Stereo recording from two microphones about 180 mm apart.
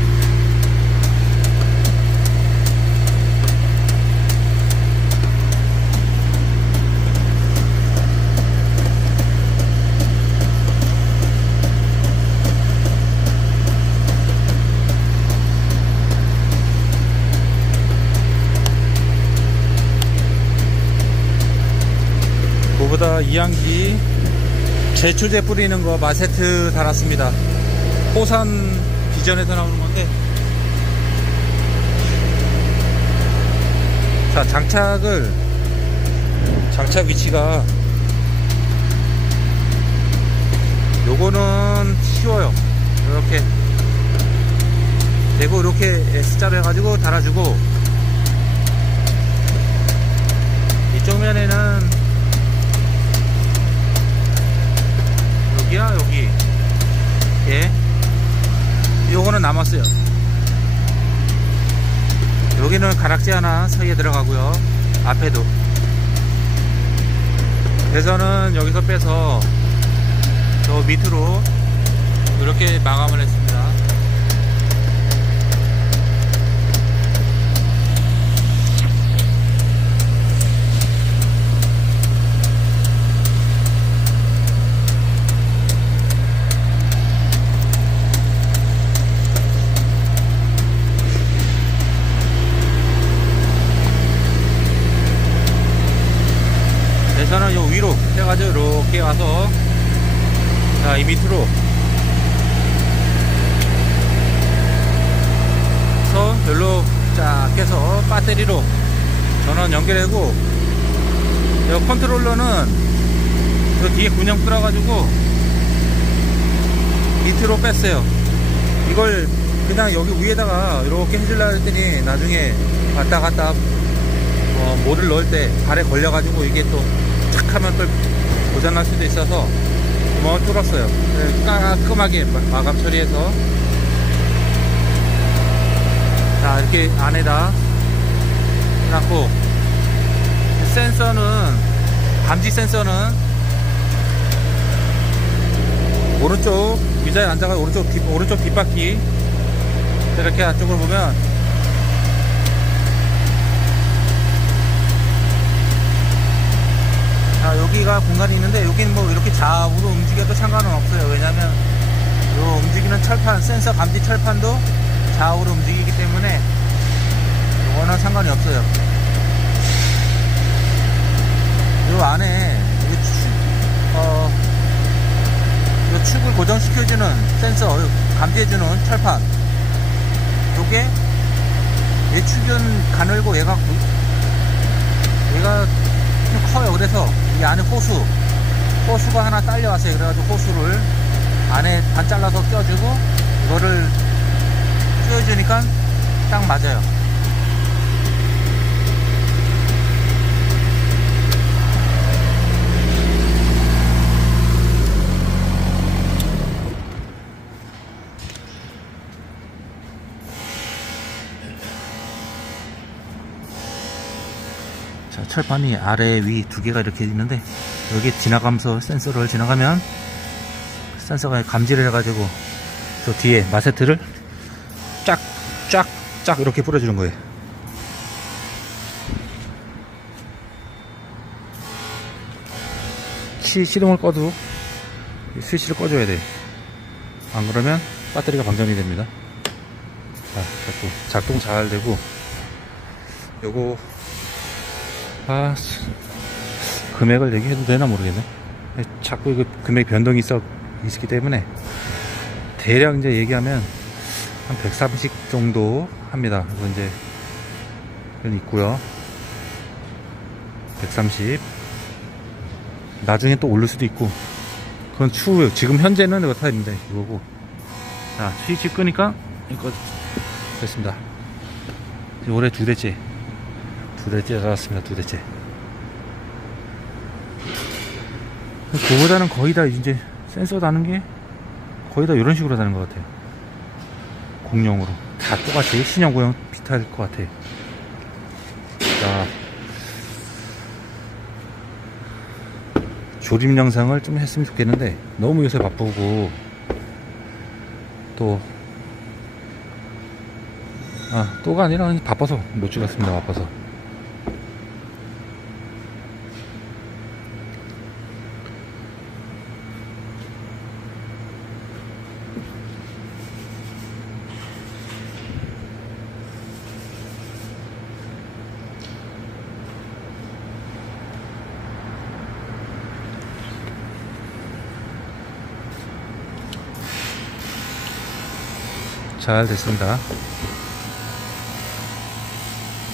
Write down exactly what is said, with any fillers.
그보다 이항기 제초제 뿌리는 거 마세트 달았습니다. 호산 비전에서 나오는 건데, 자, 장착을 장착 위치가 요거는 쉬워요. 이렇게 대고 이렇게 S자로 해가지고 달아주고, 이쪽 면에는 여기야 여기, 예, 요거는 남았어요. 여기는 가락지 하나 사이에 들어가고요, 앞에도. 배선은 여기서 빼서 저 밑으로 이렇게 마감을 했습니다. 배선은 요 위로 해가지고 이렇게 와서, 자, 이 밑으로 해서 여기로 쫙 깨서 배터리로 전원 연결하고, 요 컨트롤러는 저 뒤에 군형 뚫어가지고 밑으로 뺐어요. 이걸 그냥 여기 위에다가 이렇게 해주려고 했더니 나중에 왔다 갔다 어, 모를 넣을 때 발에 걸려가지고 이게 또 착 하면 또 고장날 수도 있어서 구멍을 뚫었어요. 네, 깔끔하게 마감 처리해서, 자, 이렇게 안에다 해놨고, 센서는, 감지 센서는 오른쪽 의자에 앉아가 오른쪽 뒷, 오른쪽 뒷바퀴 이렇게 안쪽으로 보면 자, 여기가 공간이 있는데, 여기는 뭐 이렇게 좌우로 움직여도 상관은 없어요. 왜냐면 요 움직이는 철판, 센서 감지 철판도 좌우로 움직이기 때문에 이거는 상관이 없어요. 요 안에 요 축, 어, 요 축을 고정시켜주는 센서, 감지해주는 철판, 요게 외출견 가늘고 얘가 얘가 좀 커요. 그래서 이 안에 호수 호수가 하나 딸려왔어요. 그래가지고 호수를 안에 반 잘라서 껴주고 이거를 껴주니까 딱 맞아요. 자, 철판이 아래 위 두 개가 이렇게 있는데 여기 지나가면서 센서를 지나가면 센서가 감지를 해가지고 저 뒤에 마세트를 쫙 쫙 쫙 이렇게 뿌려주는 거예요. 시, 시동을 꺼도 스위치를 꺼줘야 돼. 안 그러면 배터리가 방전이 됩니다. 자, 작동, 작동 잘 되고 요거 아 금액을 얘기해도 되나 모르겠네. 자꾸 이거 금액 변동이 있어 있기 때문에 대략 이제 얘기하면 한 백삼십 정도 합니다. 그래서 이제 여기 있고요. 백삼십. 나중에 또 오를 수도 있고 그건 추후에 지금 현재는 이거 타입니다. 이거고. 자, 스위치 끄니까 이거 됐습니다. 올해 두 대째 두 대째 나왔습니다. 두 대째. 그거보다는 거의 다 이제 센서 다는 게 거의 다 이런 식으로 다는 것 같아요. 공룡으로 다 똑같이 신형고형 비슷할 것 같아요. 자, 조립 영상을 좀 했으면 좋겠는데 너무 요새 바쁘고 또 아, 또가 아니라 그냥 바빠서 못 찍었습니다. 바빠서. 잘 됐습니다.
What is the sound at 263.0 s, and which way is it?
Speech, 20° left (ahead or behind).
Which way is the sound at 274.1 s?
10° left (ahead or behind).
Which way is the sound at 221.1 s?
15° left (ahead or behind).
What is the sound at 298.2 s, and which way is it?
Speech, 25° left (ahead or behind).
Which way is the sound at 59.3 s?
10° left (ahead or behind).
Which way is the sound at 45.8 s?
15° left (ahead or behind).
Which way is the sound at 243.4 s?
15° left (ahead or behind).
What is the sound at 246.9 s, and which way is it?
Speech, 10° left (ahead or behind).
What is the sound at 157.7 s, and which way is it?
Speech, 20° left (ahead or behind).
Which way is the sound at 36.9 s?
30° left (ahead or behind).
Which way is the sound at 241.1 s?
15° left (ahead or behind).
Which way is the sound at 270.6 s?
25° left (ahead or behind).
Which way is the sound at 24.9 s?
30° left (ahead or behind).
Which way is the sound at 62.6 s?
15° left (ahead or behind).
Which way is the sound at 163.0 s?
15° left (ahead or behind).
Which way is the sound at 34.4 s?
15° left (ahead or behind).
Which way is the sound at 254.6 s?
15° left (ahead or behind).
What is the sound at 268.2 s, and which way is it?
Speech, 10° left (ahead or behind).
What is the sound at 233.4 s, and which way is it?
Speech, 20° left (ahead or behind).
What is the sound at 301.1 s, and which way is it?
Speech, 20° left (ahead or behind).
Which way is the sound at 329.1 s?
25° left (ahead or behind).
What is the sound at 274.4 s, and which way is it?
Speech, centre (ahead or behind).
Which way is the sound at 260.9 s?
10° left (ahead or behind).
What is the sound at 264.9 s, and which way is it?
Speech, 20° left (ahead or behind).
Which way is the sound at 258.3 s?
15° left (ahead or behind).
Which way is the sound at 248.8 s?
10° left (ahead or behind).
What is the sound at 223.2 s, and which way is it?
Speech, 10° left (ahead or behind).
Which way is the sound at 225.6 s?
Centre (ahead or behind).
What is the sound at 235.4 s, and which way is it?
Speech, 15° left (ahead or behind).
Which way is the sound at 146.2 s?
20° left (ahead or behind).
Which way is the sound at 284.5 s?
5° left (ahead or behind).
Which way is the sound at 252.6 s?
10° left (ahead or behind).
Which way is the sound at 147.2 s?
15° left (ahead or behind).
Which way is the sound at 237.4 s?
15° left (ahead or behind).